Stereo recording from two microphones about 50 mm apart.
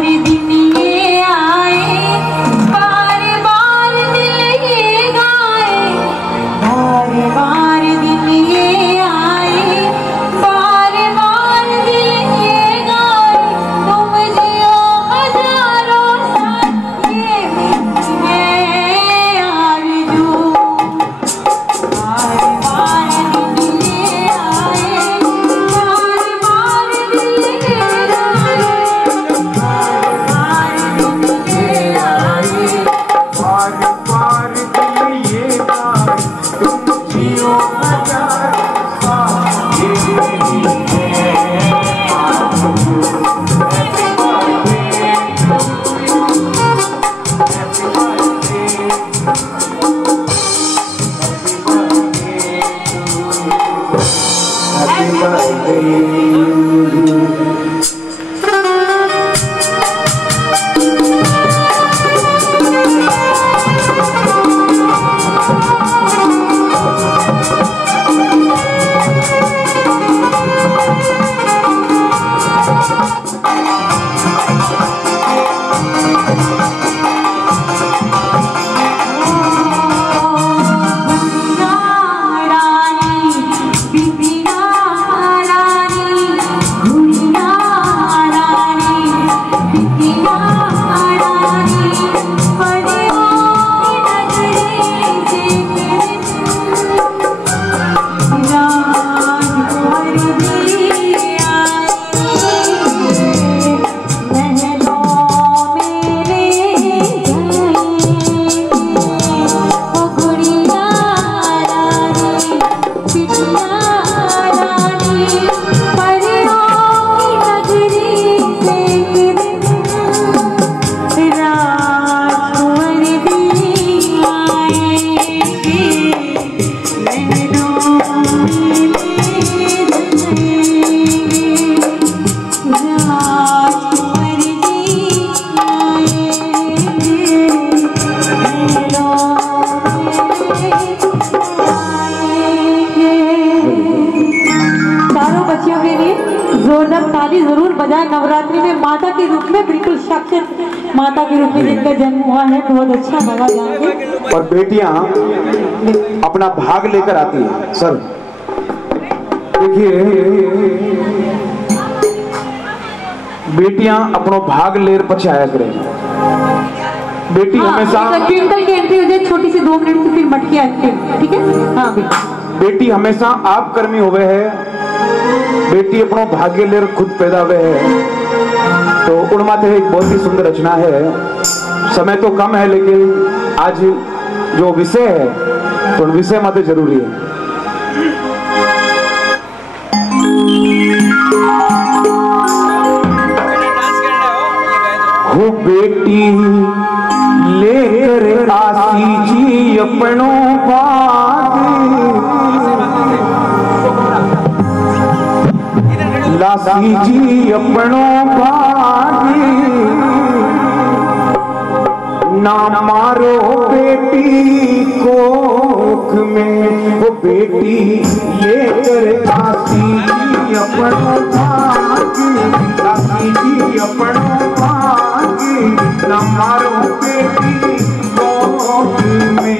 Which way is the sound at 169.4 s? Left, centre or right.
Centre.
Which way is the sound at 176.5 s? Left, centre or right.
Centre.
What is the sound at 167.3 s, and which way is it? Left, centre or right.
A woman's voice, centre.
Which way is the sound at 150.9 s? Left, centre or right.
Centre.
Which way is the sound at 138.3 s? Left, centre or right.
Centre.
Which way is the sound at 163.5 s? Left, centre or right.
Centre.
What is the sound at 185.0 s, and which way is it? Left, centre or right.
Speech, centre.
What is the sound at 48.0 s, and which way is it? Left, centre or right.
Music, centre.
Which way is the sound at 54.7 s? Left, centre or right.
Centre.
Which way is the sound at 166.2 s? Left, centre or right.
Centre.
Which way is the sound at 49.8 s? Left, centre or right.
Centre.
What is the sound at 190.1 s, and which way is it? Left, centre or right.
Music, centre.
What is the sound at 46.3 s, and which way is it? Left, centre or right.
Music, centre.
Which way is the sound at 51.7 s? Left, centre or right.
Centre.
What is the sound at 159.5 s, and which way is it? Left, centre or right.
Tabla, centre.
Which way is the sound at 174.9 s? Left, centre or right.
Centre.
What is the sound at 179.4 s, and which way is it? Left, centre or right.
A woman's voice, centre.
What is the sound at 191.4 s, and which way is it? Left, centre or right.
Speech, centre.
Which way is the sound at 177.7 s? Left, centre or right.
Centre.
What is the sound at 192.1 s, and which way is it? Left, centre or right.
Music, centre.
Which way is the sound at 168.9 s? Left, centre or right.
Centre.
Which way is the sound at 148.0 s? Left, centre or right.
Centre.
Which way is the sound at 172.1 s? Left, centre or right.
Centre.